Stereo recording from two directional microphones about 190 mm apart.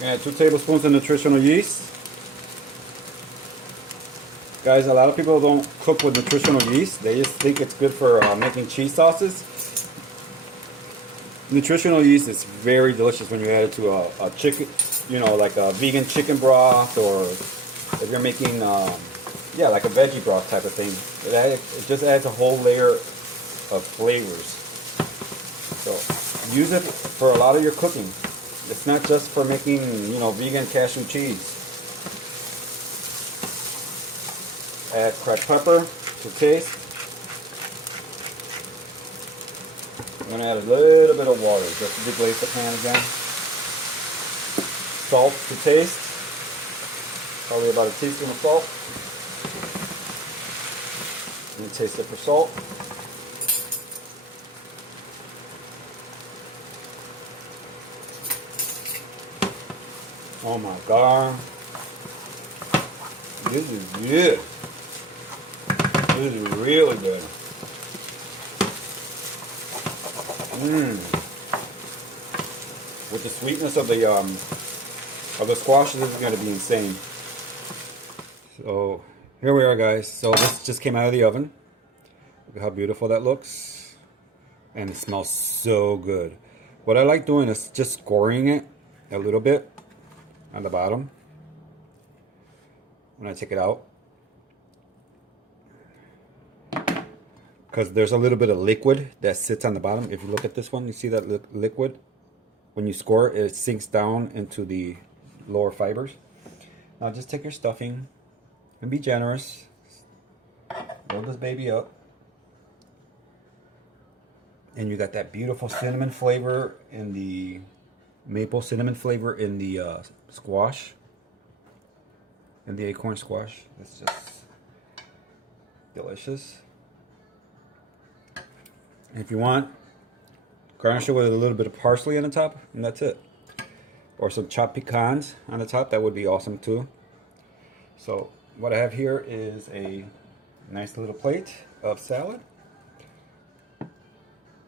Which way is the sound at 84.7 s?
45° right (ahead or behind).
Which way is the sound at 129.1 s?
45° right (ahead or behind).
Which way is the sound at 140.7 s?
40° right (ahead or behind).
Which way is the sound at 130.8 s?
40° right (ahead or behind).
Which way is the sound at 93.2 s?
45° right (ahead or behind).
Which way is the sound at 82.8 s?
40° right (ahead or behind).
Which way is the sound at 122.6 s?
50° right (ahead or behind).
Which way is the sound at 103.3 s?
40° right (ahead or behind).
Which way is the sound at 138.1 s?
45° right (ahead or behind).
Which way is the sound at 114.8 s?
45° right (ahead or behind).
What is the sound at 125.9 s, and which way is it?
Music, 40° right (ahead or behind).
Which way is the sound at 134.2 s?
40° right (ahead or behind).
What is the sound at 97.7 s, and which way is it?
Speech, 40° right (ahead or behind).